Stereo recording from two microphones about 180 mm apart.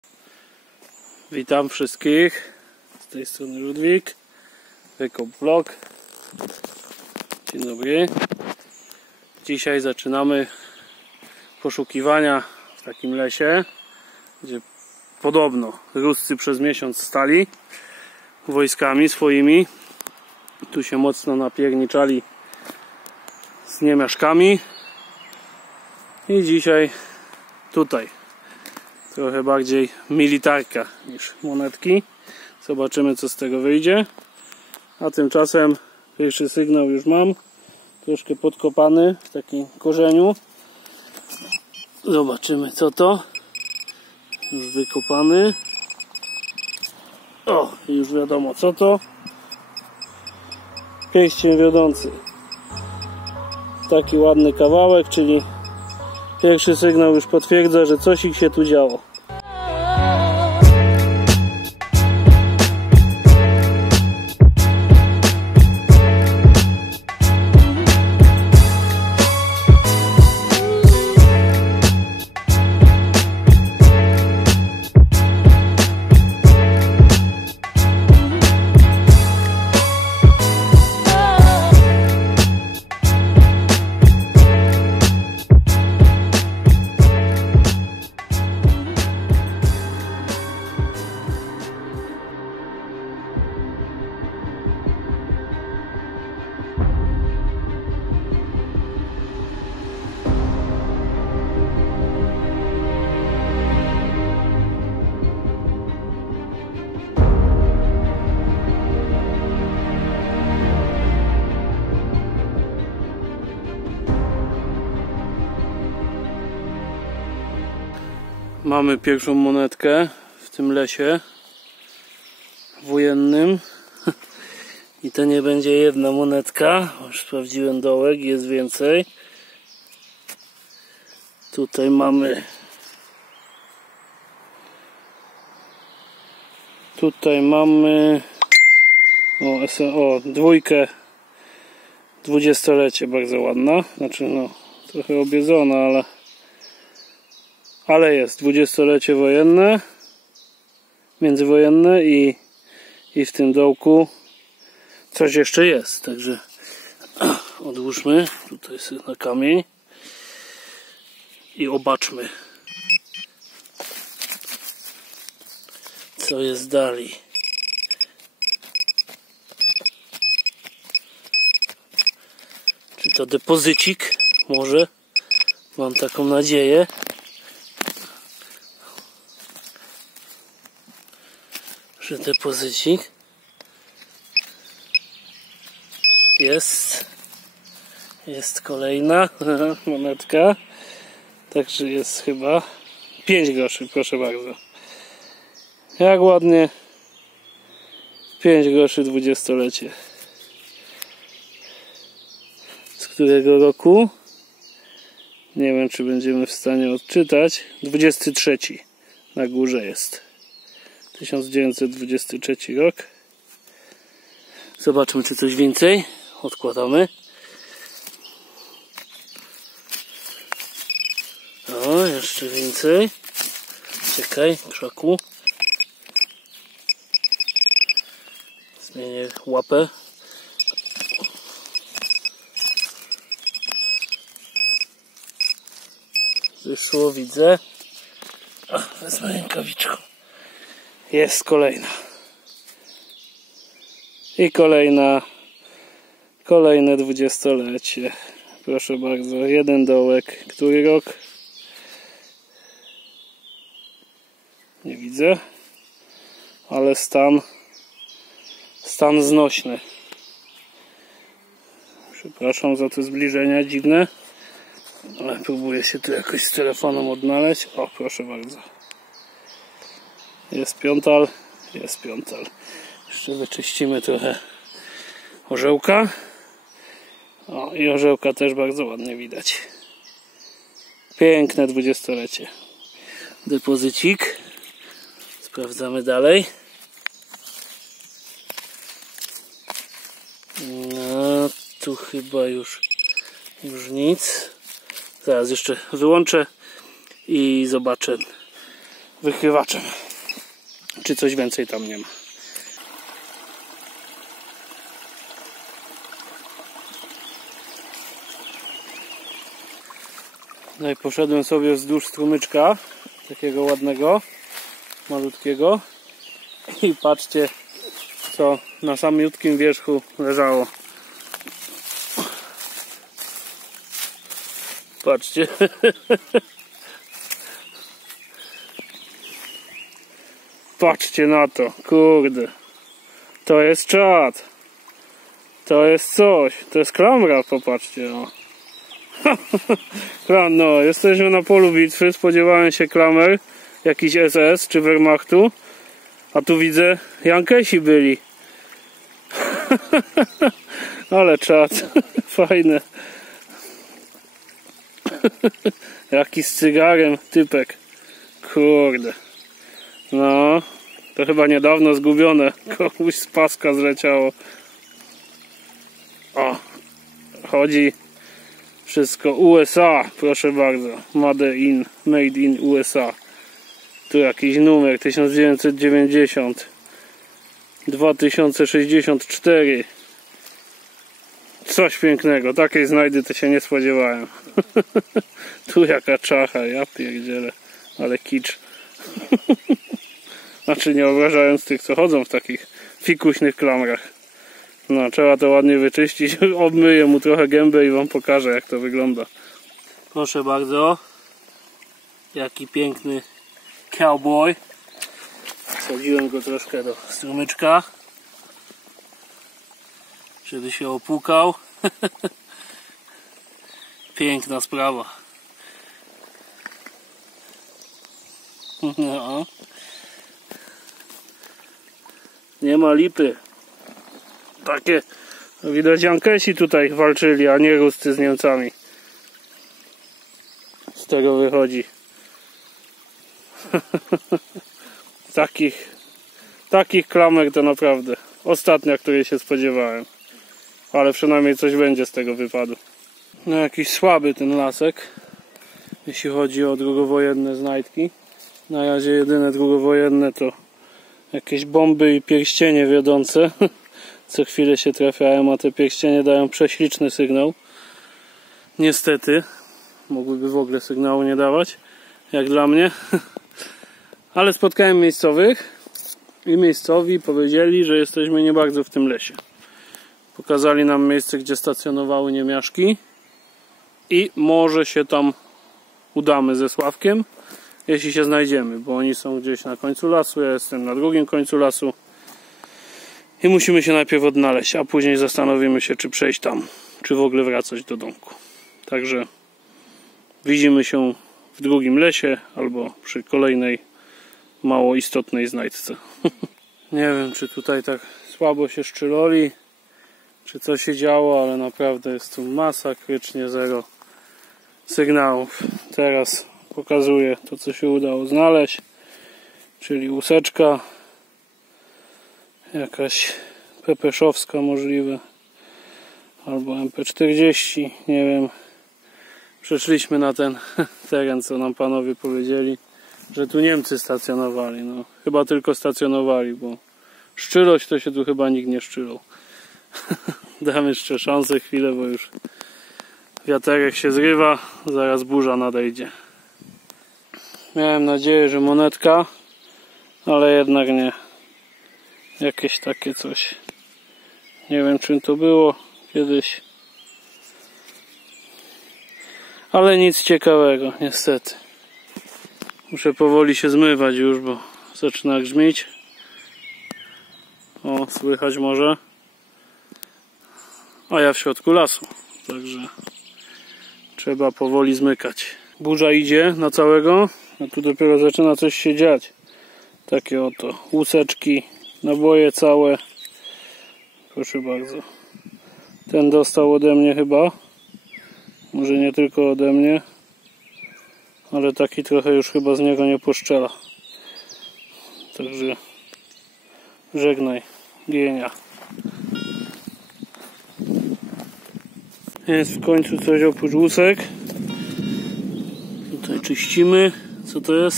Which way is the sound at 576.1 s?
10° right (ahead or behind).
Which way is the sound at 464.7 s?
20° left (ahead or behind).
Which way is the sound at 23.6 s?
15° left (ahead or behind).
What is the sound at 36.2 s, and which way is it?
Speech, 45° left (ahead or behind).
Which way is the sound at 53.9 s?
30° left (ahead or behind).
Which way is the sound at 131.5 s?
5° right (ahead or behind).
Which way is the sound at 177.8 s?
5° right (ahead or behind).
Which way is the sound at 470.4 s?
5° right (ahead or behind).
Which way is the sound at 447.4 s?
20° right (ahead or behind).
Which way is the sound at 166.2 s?
Centre (ahead or behind).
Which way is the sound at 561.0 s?
Centre (ahead or behind).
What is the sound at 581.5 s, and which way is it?
Speech, 10° right (ahead or behind).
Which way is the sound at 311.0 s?
5° right (ahead or behind).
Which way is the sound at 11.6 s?
Centre (ahead or behind).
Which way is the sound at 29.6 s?
Centre (ahead or behind).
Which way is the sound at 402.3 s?
5° right (ahead or behind).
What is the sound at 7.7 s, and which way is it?
Speech, 5° right (ahead or behind).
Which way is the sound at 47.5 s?
20° left (ahead or behind).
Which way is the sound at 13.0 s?
20° right (ahead or behind).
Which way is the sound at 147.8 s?
10° right (ahead or behind).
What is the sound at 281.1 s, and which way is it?
Speech, centre (ahead or behind).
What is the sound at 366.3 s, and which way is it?
Speech, 5° right (ahead or behind).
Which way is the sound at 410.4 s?
5° right (ahead or behind).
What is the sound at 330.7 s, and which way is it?
Speech, 10° right (ahead or behind).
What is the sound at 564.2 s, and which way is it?
Speech, 15° right (ahead or behind).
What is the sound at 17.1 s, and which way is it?
Speech, 15° right (ahead or behind).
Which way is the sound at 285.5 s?
5° right (ahead or behind).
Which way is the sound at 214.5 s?
5° right (ahead or behind).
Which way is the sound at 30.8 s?
15° right (ahead or behind).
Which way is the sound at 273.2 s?
30° right (ahead or behind).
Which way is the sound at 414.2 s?
5° right (ahead or behind).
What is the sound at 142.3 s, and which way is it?
Speech, centre (ahead or behind).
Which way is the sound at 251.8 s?
5° right (ahead or behind).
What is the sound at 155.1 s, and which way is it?
Speech, centre (ahead or behind).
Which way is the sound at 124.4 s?
5° right (ahead or behind).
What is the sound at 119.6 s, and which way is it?
Speech, 5° left (ahead or behind).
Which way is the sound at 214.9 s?
20° right (ahead or behind).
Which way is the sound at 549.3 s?
10° right (ahead or behind).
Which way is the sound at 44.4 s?
20° left (ahead or behind).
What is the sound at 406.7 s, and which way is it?
Speech, 15° right (ahead or behind).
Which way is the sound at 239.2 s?
Centre (ahead or behind).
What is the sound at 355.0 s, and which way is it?
Speech, 5° right (ahead or behind).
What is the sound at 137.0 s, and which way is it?
Speech, 5° right (ahead or behind).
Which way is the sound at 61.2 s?
Centre (ahead or behind).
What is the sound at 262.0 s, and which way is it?
Speech, 5° right (ahead or behind).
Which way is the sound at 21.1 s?
10° left (ahead or behind).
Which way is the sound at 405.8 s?
15° right (ahead or behind).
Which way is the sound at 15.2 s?
20° right (ahead or behind).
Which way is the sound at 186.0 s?
15° right (ahead or behind).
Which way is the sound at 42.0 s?
30° left (ahead or behind).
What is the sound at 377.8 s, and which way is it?
Speech, 5° right (ahead or behind).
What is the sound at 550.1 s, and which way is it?
Speech, 10° right (ahead or behind).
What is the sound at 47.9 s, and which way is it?
Speech, 30° left (ahead or behind).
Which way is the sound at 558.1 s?
15° left (ahead or behind).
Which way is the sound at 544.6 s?
5° right (ahead or behind).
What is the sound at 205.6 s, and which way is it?
Speech, centre (ahead or behind).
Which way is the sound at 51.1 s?
40° left (ahead or behind).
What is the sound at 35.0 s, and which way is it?
Speech, 20° left (ahead or behind).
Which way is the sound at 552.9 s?
5° right (ahead or behind).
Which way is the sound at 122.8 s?
10° right (ahead or behind).